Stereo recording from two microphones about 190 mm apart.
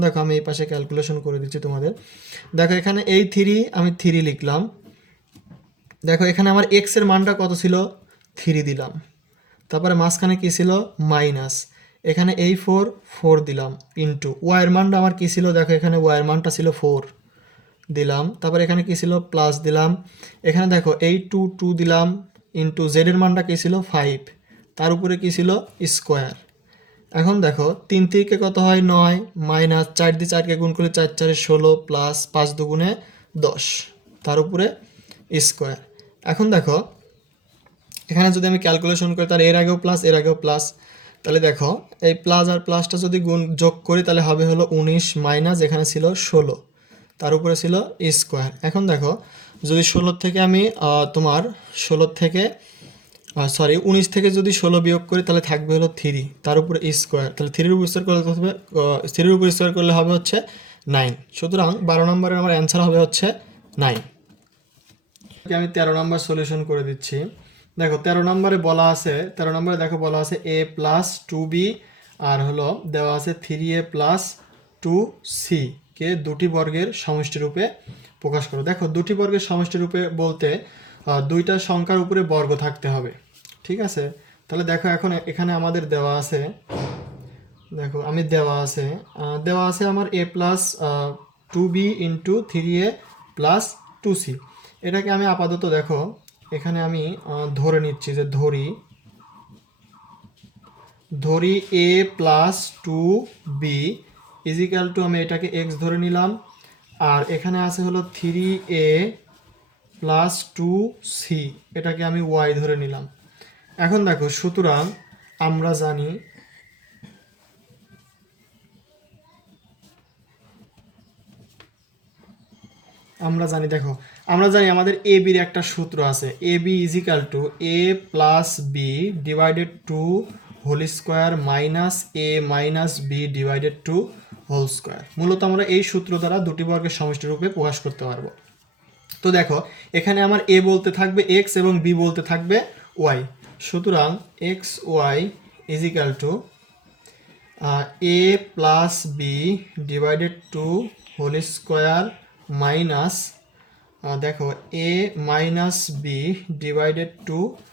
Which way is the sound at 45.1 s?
55° right (ahead or behind).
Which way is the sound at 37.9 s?
50° right (ahead or behind).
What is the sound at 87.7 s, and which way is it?
Speech, 55° right (ahead or behind).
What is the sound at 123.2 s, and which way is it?
Speech, 55° right (ahead or behind).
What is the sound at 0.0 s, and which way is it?
Speech, 55° right (ahead or behind).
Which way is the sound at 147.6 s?
60° right (ahead or behind).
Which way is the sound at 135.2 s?
60° right (ahead or behind).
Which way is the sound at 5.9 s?
60° right (ahead or behind).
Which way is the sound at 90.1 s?
60° right (ahead or behind).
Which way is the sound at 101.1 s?
55° right (ahead or behind).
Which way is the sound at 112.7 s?
55° right (ahead or behind).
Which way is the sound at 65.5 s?
60° right (ahead or behind).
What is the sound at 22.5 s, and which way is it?
Speech, 60° right (ahead or behind).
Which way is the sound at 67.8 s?
60° right (ahead or behind).